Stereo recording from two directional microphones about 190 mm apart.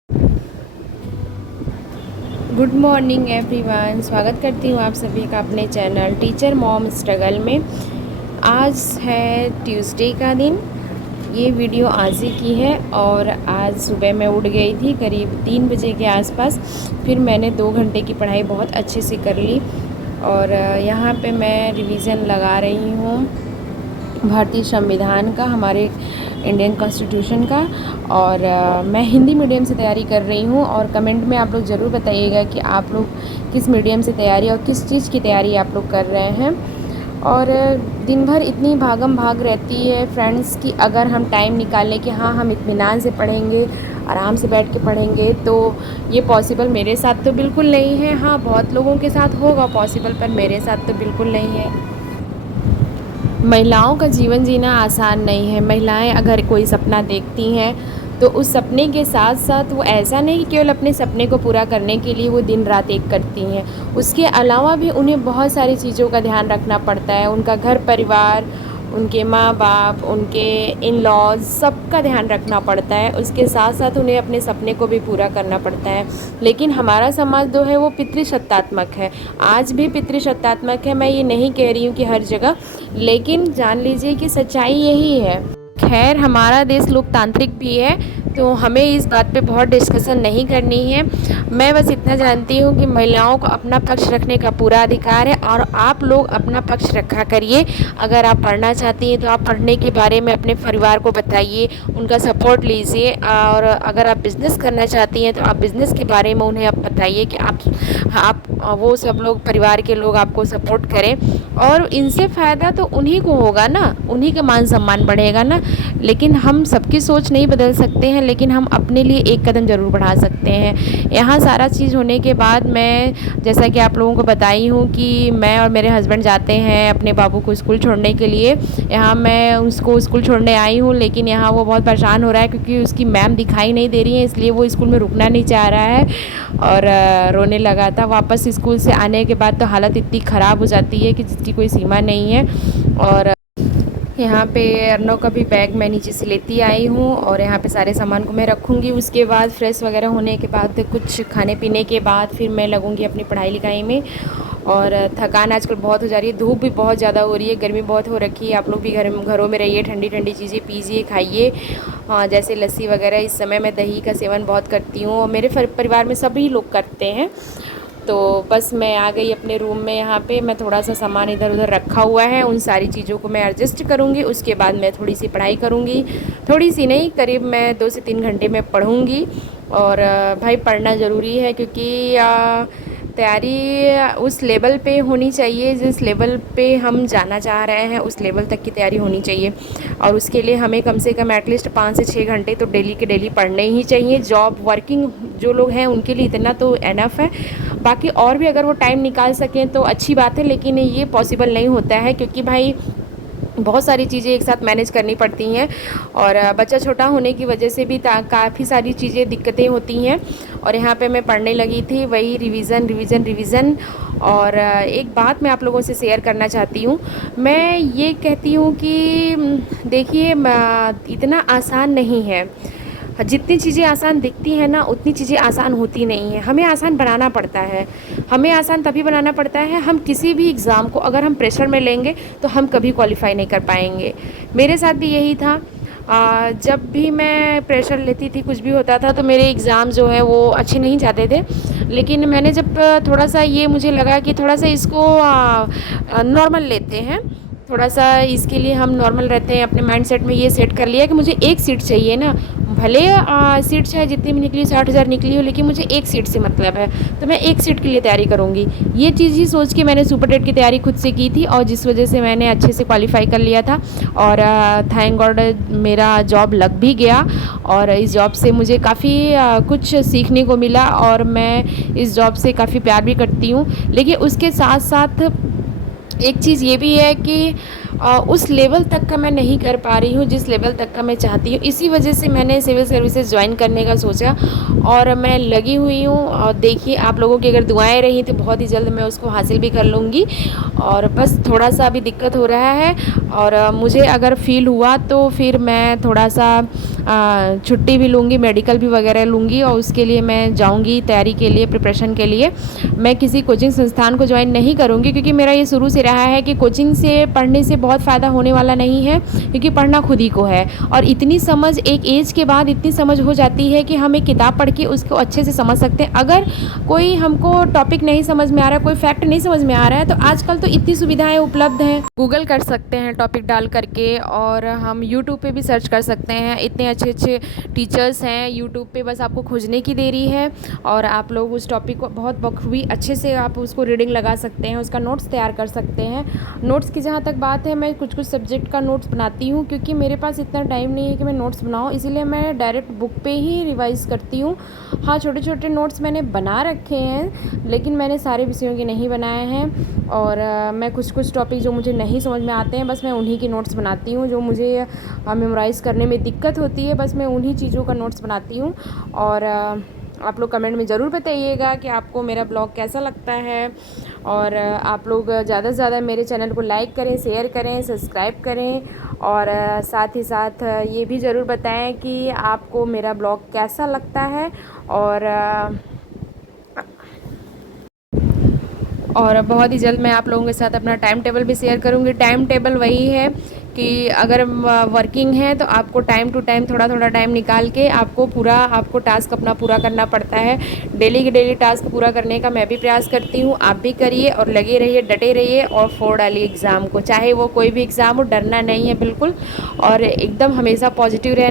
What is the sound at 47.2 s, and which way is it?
Speech, 45° right (ahead or behind).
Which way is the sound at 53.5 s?
35° right (ahead or behind).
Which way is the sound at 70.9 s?
35° right (ahead or behind).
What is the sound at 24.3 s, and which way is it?
A woman's voice, 25° right (ahead or behind).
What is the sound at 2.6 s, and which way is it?
A woman's voice, 45° right (ahead or behind).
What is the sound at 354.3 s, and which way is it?
A woman's voice, 15° right (ahead or behind).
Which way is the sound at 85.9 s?
50° right (ahead or behind).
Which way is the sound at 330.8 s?
40° right (ahead or behind).